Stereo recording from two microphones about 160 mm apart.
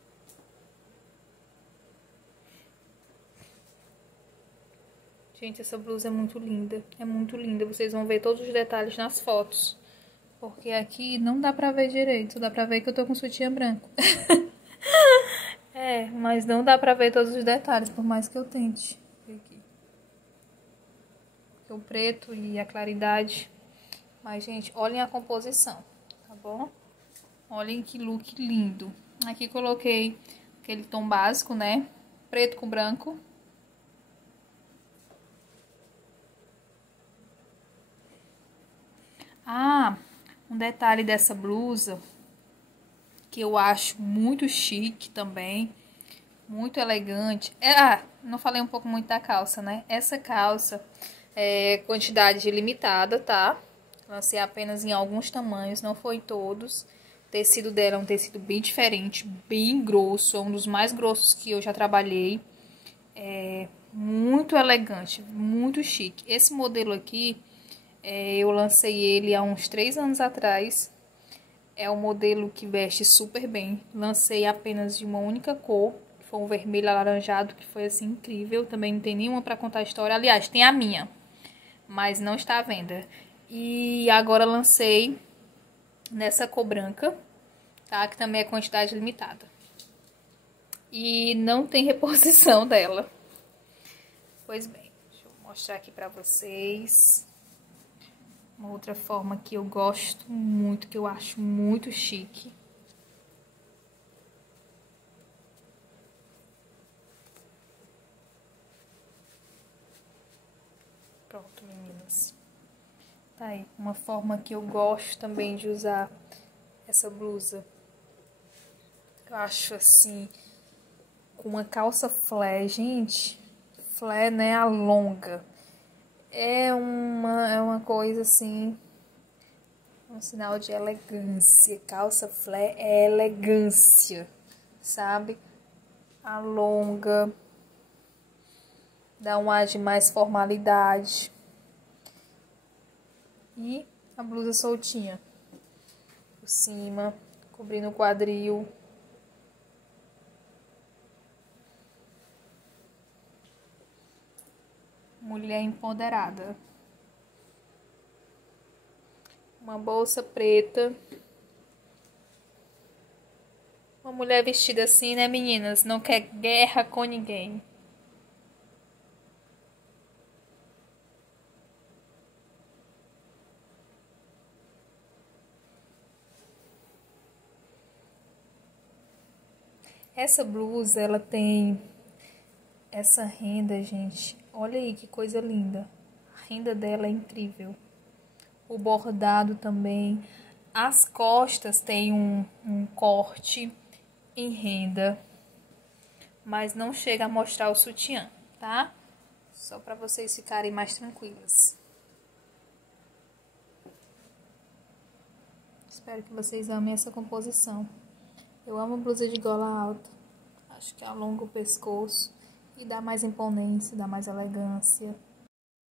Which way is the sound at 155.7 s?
10° right (ahead or behind).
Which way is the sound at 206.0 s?
20° right (ahead or behind).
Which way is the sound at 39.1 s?
5° right (ahead or behind).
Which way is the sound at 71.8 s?
10° right (ahead or behind).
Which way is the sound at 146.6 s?
15° right (ahead or behind).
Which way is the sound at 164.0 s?
15° right (ahead or behind).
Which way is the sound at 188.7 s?
15° right (ahead or behind).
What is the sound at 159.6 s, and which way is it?
A woman's voice, 10° right (ahead or behind).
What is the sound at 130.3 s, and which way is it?
A woman's voice, 20° right (ahead or behind).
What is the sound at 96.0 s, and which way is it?
Speech, 10° right (ahead or behind).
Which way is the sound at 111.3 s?
10° right (ahead or behind).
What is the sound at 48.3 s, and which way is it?
A woman's voice, 5° right (ahead or behind).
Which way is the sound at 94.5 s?
10° right (ahead or behind).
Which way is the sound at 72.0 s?
10° right (ahead or behind).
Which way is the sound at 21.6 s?
15° right (ahead or behind).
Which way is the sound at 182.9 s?
15° right (ahead or behind).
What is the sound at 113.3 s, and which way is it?
Speech, 10° right (ahead or behind).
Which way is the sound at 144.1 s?
15° right (ahead or behind).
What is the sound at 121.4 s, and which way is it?
Speech, 10° right (ahead or behind).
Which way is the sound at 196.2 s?
10° right (ahead or behind).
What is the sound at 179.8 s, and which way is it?
Speech, 15° right (ahead or behind).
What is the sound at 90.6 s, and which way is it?
A woman's voice, 10° right (ahead or behind).